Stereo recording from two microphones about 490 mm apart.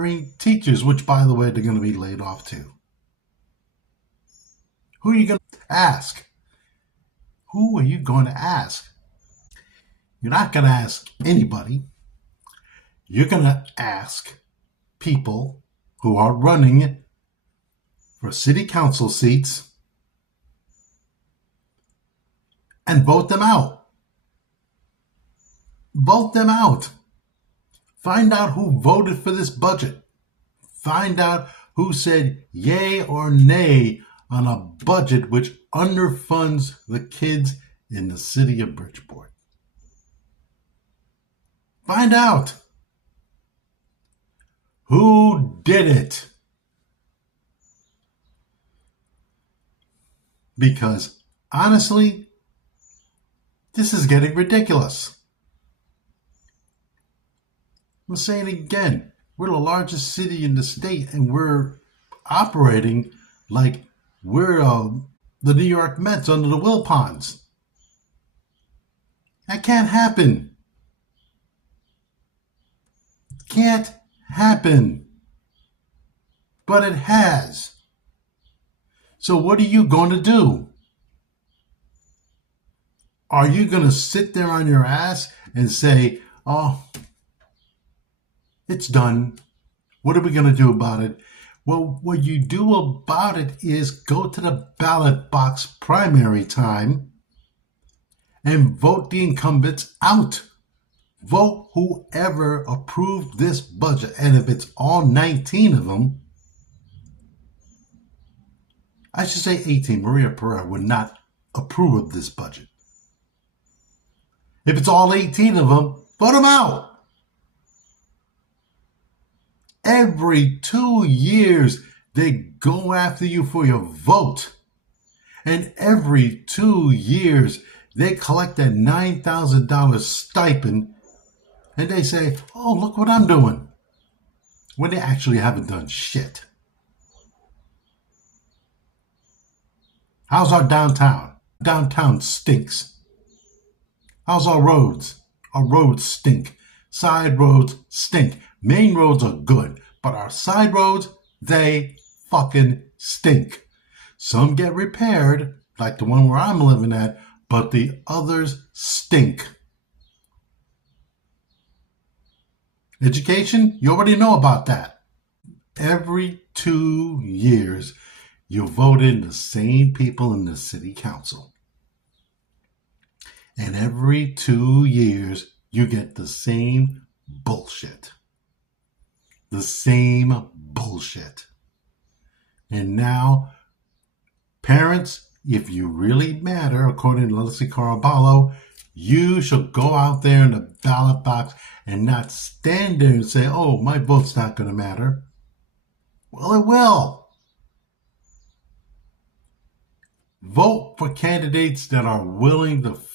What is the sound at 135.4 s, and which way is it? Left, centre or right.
Speech, left.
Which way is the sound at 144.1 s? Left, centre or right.
Left.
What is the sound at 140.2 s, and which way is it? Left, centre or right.
Speech, left.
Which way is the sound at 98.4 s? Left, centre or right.
Left.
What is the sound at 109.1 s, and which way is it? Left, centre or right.
Speech, left.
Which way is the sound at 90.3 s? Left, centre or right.
Left.